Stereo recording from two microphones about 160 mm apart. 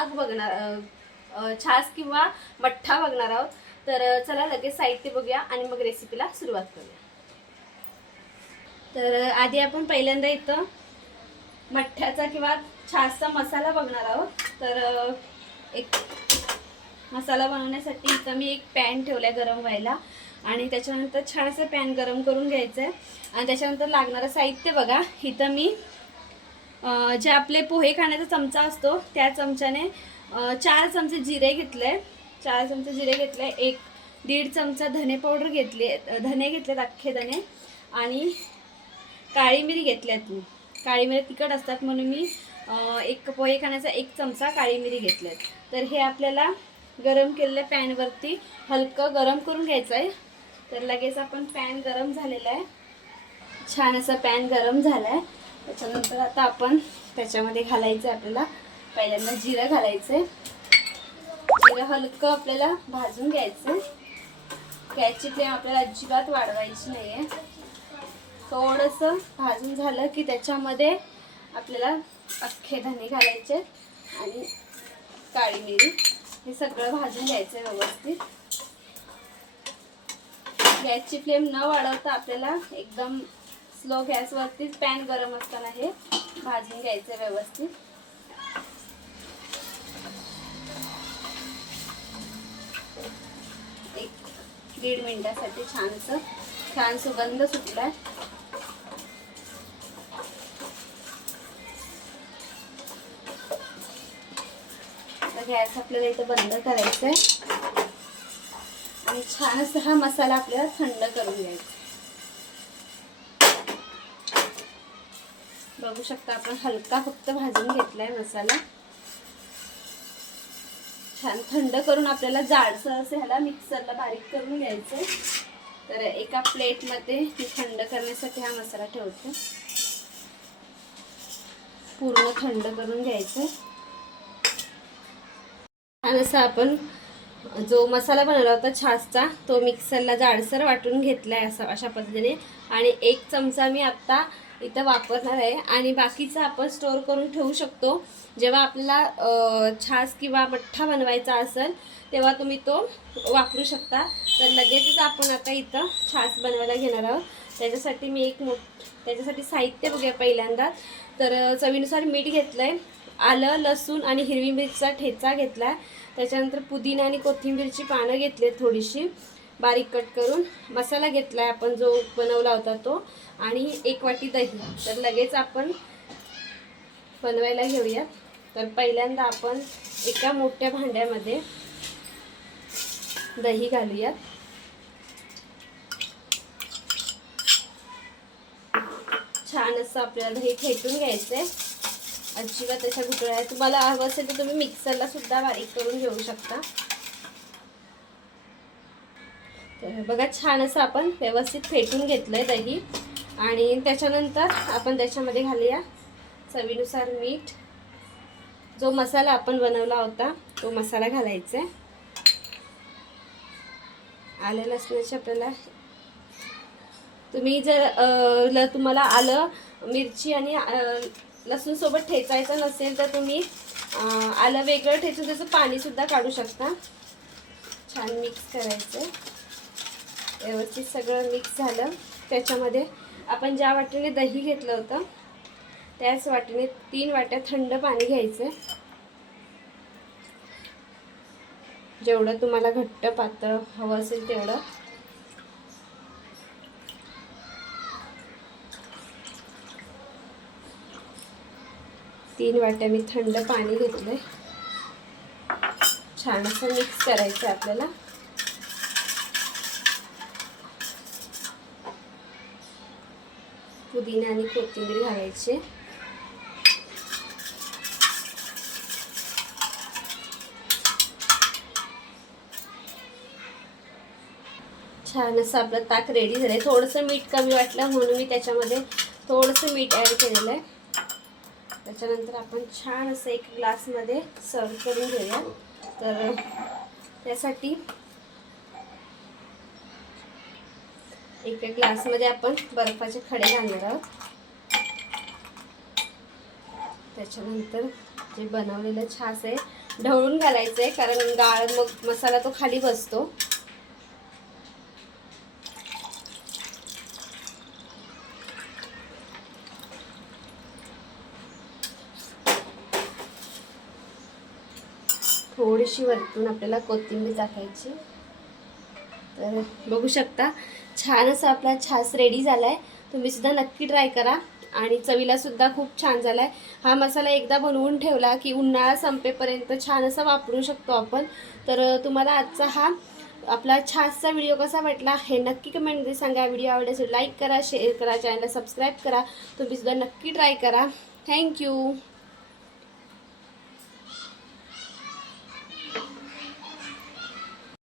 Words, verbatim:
बघणार छास किंवा मठ्ठा बघणार आहोत. तर चला लगेच साहित्य बघूया आणि मग रेसिपीला सुरुवात करूया. तर आधी आपण पहिल्यांदा इथं मठ्ठ्याचा किंवा छासचा मसाला बघणार आहोत. तर एक मसाला बनवण्यासाठी इथं मी एक पॅन ठेवला आहे गरम व्हायला आणि त्याच्यानंतर छान असं पॅन गरम करून घ्यायचं आहे. आणि त्याच्यानंतर लागणारं साहित्य बघा, इथं मी जे आपले पोहे खाण्याचा चमचा असतो त्या चमच्याने चार चमचे जिरे घेतले चार चमचे जिरे घेतले एक दीड चमचा धने पावडर घेतली धने घेतलेत अख्खे धने आणि काळी मिरी घेतल्यात. मी काळी मिरी तिखट असतात म्हणून मी एक पोहे खाण्याचा एक चमचा काळी मिरी घेतल्यात. तर हे आपल्याला गरम केलेल्या पॅनवरती हलकं गरम करून घ्यायचं आहे. तर लगेच आपण पॅन गरम झालेला आहे, छान असा पॅन गरम झाला आहे. त्याच्यानंतर आता आपण त्याच्यामध्ये घालायचं आहे, आपल्याला पहिल्यांदा जिरं घालायचं आहे. जिरं हलकं आपल्याला भाजून घ्यायचं आहे. गॅसची फ्लेम आपल्याला अजिबात वाढवायची नाही आहे. थोडंसं भाजून झालं की त्याच्यामध्ये आपल्याला अख्खे धने घालायचे आणि काळी मिरी हे सगळं भाजून घ्यायचं आहे व्यवस्थित. गॅसची फ्लेम न वाढवता आपल्याला एकदम स्लो गॅसवरतीच पॅन गरम असताना हे भाजून घ्यायचं आहे व्यवस्थित. एक दीड मिनिटासाठी छान असं छान सुगंध सुटला आहे. गॅस आपल्याला इथं बंद करायचं आहे आणि छान असा हा मसाला आपल्याला थंड करून घ्यायचा. बघू शकता आपण हलका फक्त भाजून घेतलाय मसाला. छान थंड करून आपल्याला जाडसर असे ह्याला मिक्सरला बारीक करून घ्यायचंय. तर एका प्लेटमध्ये मी थंड करण्यासाठी हा मसाला ठेवते. पूर्ण थंड करून घ्यायचंय. छान असं आपण जो मसाला बनवला होता छासचा तो मिक्सरला जाडसर वाटून घेतला आहे असं अशा पद्धतीने. आणि एक चमचा मी आत्ता इथं वापरणार आहे आणि बाकीचं आपण स्टोअर करून ठेवू शकतो. जेव्हा आपल्याला छास किंवा मठ्ठा बनवायचा असेल तेव्हा तुम्ही तो वापरू शकता. तर लगेचच आपण आता इथं छास बनवायला घेणार आहोत. त्याच्यासाठी मी एक मोठ त्याच्यासाठी साहित्य बघूया पहिल्यांदा. तर चवीनुसार मीठ घेतलं आहे, आलं लसूण आणि हिरवी मिरचीचा ठेचा घेतला आहे. त्याच्यानंतर पुदिना आणि कोथिंबीरची पानं घेतली थोडीशी बारीक कट करून. मसाला घेतला आहे आपण जो बनवला होता तो आणि एक वाटी दही. तर लगेच आपण बनवायला घेऊयात. तर पहिल्यांदा आपण एका मोठ्या भांड्यामध्ये दही घालूयात. छान असं आपल्याला हे फेटून घ्यायचं आहे. अजिबात त्याच्या गुठळ्या आहे. तुम्हाला हवं असेल तर तुम्ही मिक्सरला सुद्धा बारीक करून घेऊ शकता. तर बघा छान असं आपण व्यवस्थित फेटून घेतलं आहे दही. आणि त्याच्यानंतर आपण त्याच्यामध्ये घालूया चवीनुसार मीठ. जो मसाला आपण बनवला होता तो मसाला घालायचा आहे. आलं लसणाची आपल्याला तुम्ही जर तुम्हाला आलं मिरची आणि लसूण सोबत ठेचायचं नसेल तर तुम्ही आलं वेगळं ठेचून त्याचं पाणीसुद्धा काढू शकता. छान मिक्स करायचं. व्यवस्थित सगळं मिक्स झालं. त्याच्यामध्ये आपण ज्या वाटीने दही घेतलं होतं त्याच वाटीने तीन वाट्या थंड पाणी घ्यायचं. जेवढं तुम्हाला घट्ट पातळ हवं असेल तेवढं. तीन वाट्या मी थंड पाणी घेतलंय. छान असं मिक्स करायचं आपल्याला. पुदिना आणि कोथिंबीर घालायची. छान असं आपलं ताक रेडी झालं आहे. थोडंसं मीठ कमी वाटलं म्हणून मी त्याच्यामध्ये थोडंसं मीठ ॲड केलेलं आहे. त्याच्यानंतर आपण छान असं एक ग्लासमध्ये सर्व करून घेऊया. तर त्यासाठी एका ग्लासमध्ये आपण बर्फाचे खडे घालणार आहोत. त्याच्यानंतर जे बनवलेलं छास आहे ढवळून घालायचं आहे, कारण गाळ मग मसाला तो खाली बसतो. थोडीशी वरतून आपल्याला कोथिंबीर टाकायची. तर बघू शकता छान असा आपला छास रेडी झाला आहे. तुम्ही सुद्धा नक्की ट्राय करा. आणि चवीला सुद्धा खूप छान झाला आहे. हा मसाला एकदा बनवून ठेवला की उन्हाळा संपेपर्यंत छान असा वापरू शकतो आपण. तर तुम्हाला आजचा हा आपला छासचा व्हिडिओ कसा वाटला हे नक्की कमेंटमध्ये सांगा. व्हिडिओ आवडल्यास लाईक करा, शेअर करा, चॅनलला सबस्क्राईब करा. तुम्ही सुद्धा नक्की ट्राय करा. थँक्यू.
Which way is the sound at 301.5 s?
40° right (ahead or behind).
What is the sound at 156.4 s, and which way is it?
Speech, 40° right (ahead or behind).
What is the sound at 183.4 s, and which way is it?
A woman's voice, 40° right (ahead or behind).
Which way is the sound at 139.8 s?
55° right (ahead or behind).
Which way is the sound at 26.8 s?
55° right (ahead or behind).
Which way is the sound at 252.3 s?
50° right (ahead or behind).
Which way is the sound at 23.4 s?
50° right (ahead or behind).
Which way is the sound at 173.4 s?
50° right (ahead or behind).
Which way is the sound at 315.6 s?
5° right (ahead or behind).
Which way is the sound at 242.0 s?
40° right (ahead or behind).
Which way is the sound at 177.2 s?
35° right (ahead or behind).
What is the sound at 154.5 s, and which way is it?
Speech, 60° right (ahead or behind).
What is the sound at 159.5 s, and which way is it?
A woman's voice, 50° right (ahead or behind).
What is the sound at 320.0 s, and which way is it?
A woman's voice, 55° right (ahead or behind).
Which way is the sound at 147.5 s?
50° right (ahead or behind).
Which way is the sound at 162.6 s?
50° right (ahead or behind).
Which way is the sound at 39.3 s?
40° right (ahead or behind).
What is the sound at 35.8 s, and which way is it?
A woman's voice, 45° right (ahead or behind).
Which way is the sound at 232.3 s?
50° right (ahead or behind).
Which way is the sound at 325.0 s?
45° right (ahead or behind).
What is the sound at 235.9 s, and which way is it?
A woman's voice, 50° right (ahead or behind).